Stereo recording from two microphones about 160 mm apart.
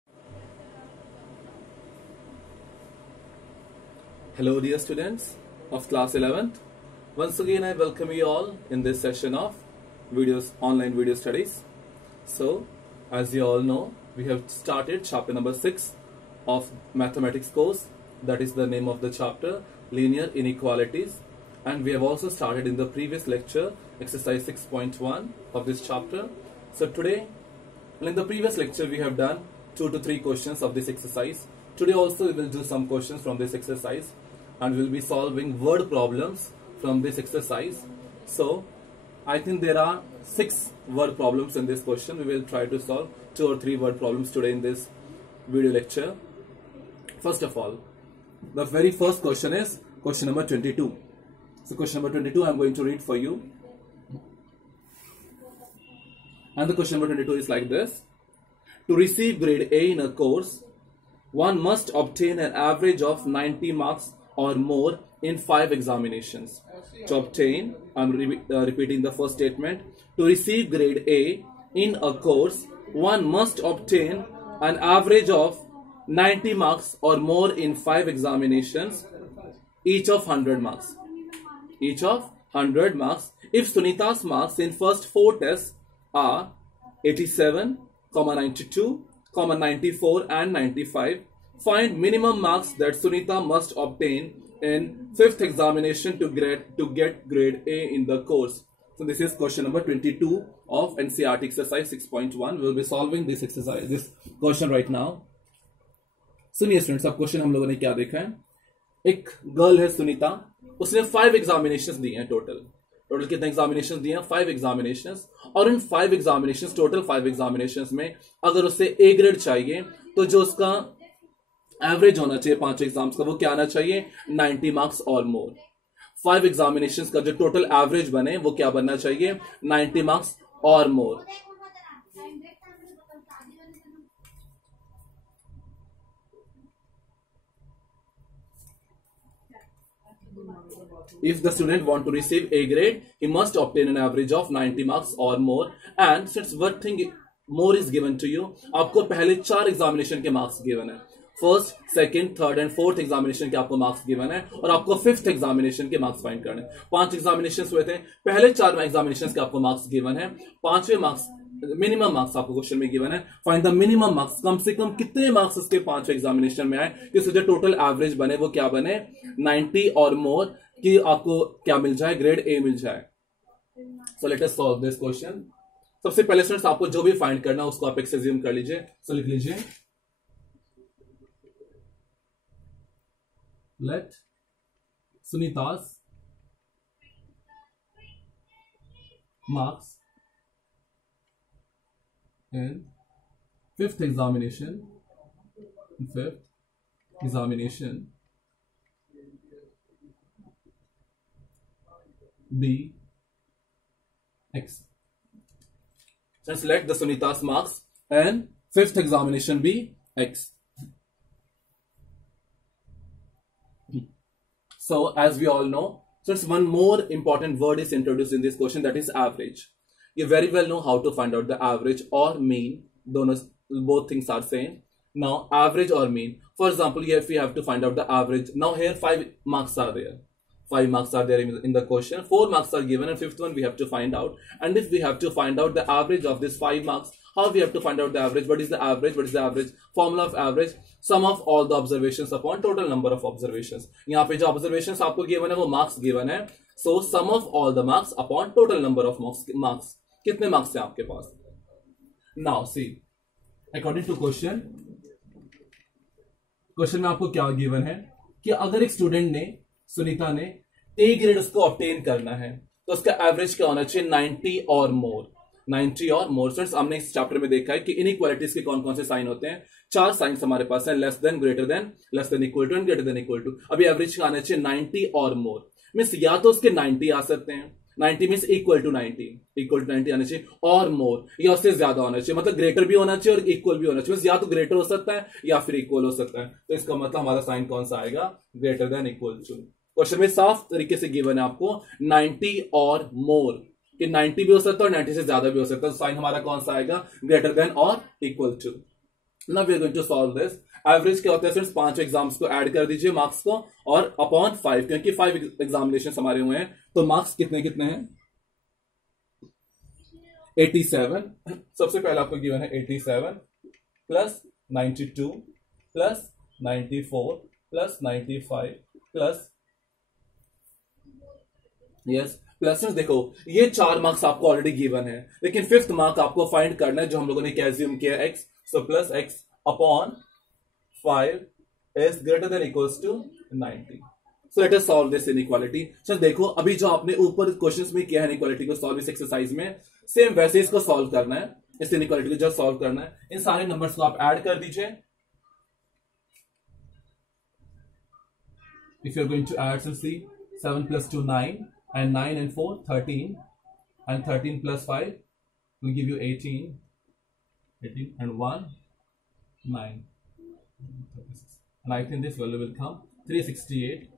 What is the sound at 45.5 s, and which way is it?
Speech, 10° right (ahead or behind).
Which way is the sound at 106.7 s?
50° right (ahead or behind).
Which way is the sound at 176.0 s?
Centre (ahead or behind).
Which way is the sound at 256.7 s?
15° left (ahead or behind).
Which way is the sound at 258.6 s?
10° left (ahead or behind).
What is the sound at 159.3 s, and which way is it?
Speech, 5° right (ahead or behind).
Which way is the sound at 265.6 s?
5° left (ahead or behind).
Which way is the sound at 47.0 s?
10° right (ahead or behind).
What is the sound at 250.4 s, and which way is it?
Speech, 5° right (ahead or behind).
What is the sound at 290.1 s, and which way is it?
Speech, 5° right (ahead or behind).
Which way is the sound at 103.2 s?
40° right (ahead or behind).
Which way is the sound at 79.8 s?
10° right (ahead or behind).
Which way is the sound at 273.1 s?
10° right (ahead or behind).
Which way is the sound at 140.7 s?
15° right (ahead or behind).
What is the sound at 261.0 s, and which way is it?
Speech, 15° left (ahead or behind).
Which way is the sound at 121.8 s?
5° right (ahead or behind).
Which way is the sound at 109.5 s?
15° right (ahead or behind).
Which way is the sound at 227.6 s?
5° right (ahead or behind).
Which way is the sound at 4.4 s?
10° right (ahead or behind).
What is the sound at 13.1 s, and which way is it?
A man's voice, 10° right (ahead or behind).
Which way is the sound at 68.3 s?
5° right (ahead or behind).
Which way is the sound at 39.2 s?
15° right (ahead or behind).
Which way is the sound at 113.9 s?
5° right (ahead or behind).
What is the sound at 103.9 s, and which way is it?
Speech, 55° right (ahead or behind).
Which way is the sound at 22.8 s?
10° right (ahead or behind).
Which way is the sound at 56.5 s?
20° right (ahead or behind).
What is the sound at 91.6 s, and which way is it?
Speech, 10° right (ahead or behind).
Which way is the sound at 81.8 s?
5° right (ahead or behind).